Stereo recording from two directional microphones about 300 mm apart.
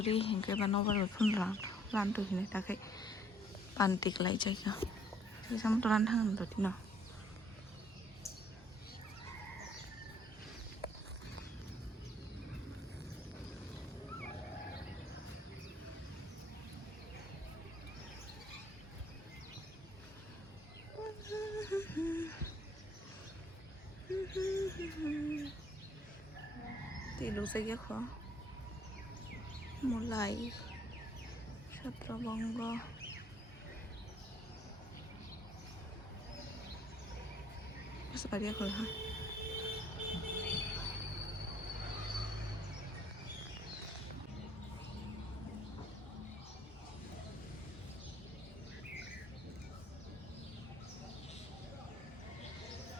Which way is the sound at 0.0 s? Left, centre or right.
Centre.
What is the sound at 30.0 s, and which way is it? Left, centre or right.
Speech, centre.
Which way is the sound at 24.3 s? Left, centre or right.
Centre.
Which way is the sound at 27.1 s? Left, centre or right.
Centre.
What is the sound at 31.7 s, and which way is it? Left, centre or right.
Speech, centre.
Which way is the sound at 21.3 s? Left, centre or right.
Centre.